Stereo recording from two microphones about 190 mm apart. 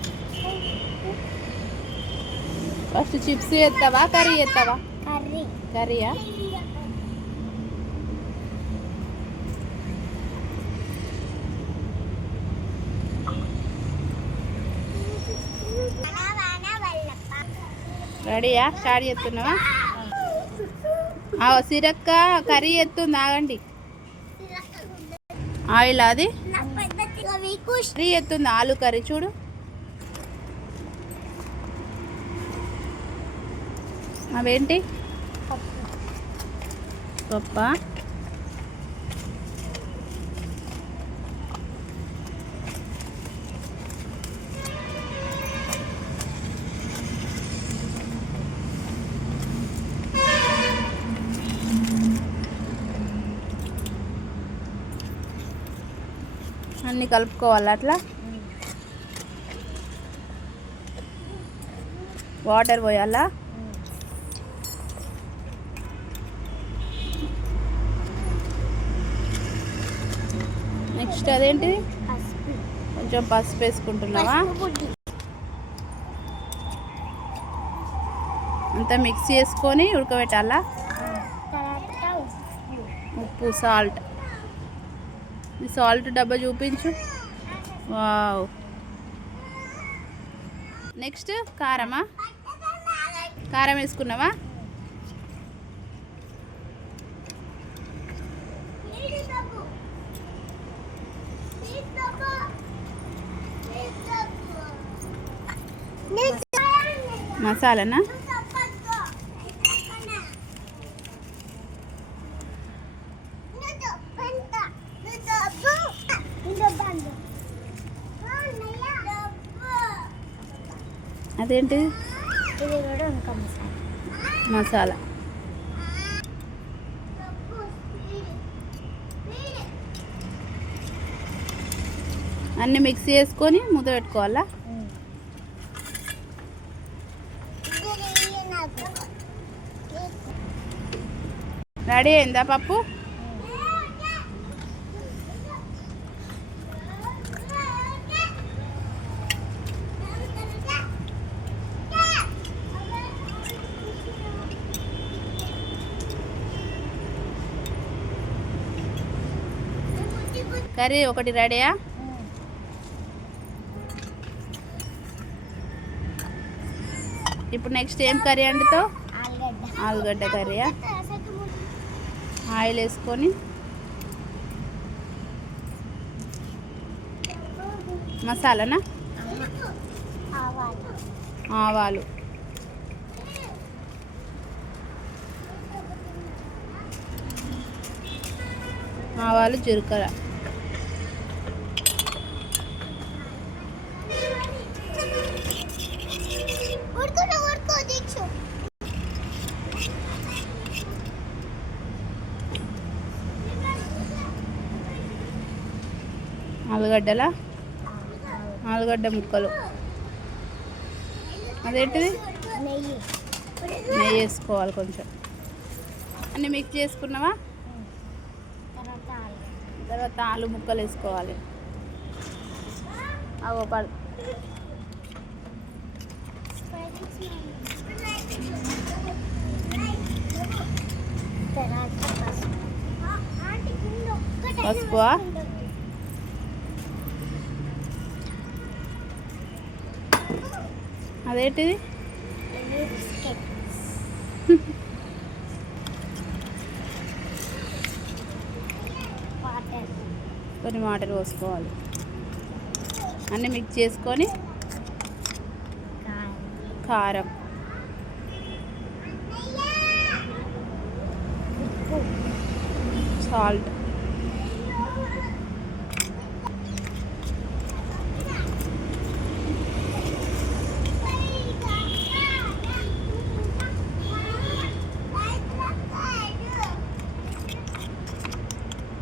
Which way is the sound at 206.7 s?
5° left (ahead or behind).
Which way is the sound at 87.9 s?
5° left (ahead or behind).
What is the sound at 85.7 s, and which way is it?
Speech, 10° left (ahead or behind).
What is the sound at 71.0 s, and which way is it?
A woman's voice, 20° left (ahead or behind).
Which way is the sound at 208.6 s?
5° left (ahead or behind).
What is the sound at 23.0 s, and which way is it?
Speech, 10° left (ahead or behind).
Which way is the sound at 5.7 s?
20° left (ahead or behind).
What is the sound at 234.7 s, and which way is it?
Speech, 5° left (ahead or behind).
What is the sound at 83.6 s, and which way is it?
Speech, 10° left (ahead or behind).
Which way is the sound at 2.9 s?
25° left (ahead or behind).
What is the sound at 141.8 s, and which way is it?
Speech, centre (ahead or behind).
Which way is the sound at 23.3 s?
10° left (ahead or behind).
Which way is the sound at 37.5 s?
Centre (ahead or behind).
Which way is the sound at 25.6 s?
5° right (ahead or behind).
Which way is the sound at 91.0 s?
Centre (ahead or behind).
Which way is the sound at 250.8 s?
5° left (ahead or behind).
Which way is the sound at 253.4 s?
5° left (ahead or behind).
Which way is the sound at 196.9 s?
20° right (ahead or behind).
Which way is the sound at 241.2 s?
5° left (ahead or behind).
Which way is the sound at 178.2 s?
10° left (ahead or behind).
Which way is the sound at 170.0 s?
10° left (ahead or behind).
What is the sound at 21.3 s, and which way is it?
Speech, centre (ahead or behind).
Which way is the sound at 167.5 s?
5° left (ahead or behind).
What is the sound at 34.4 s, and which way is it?
A woman's voice, 10° left (ahead or behind).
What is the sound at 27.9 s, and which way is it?
A woman's voice, 5° left (ahead or behind).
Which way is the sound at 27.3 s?
20° left (ahead or behind).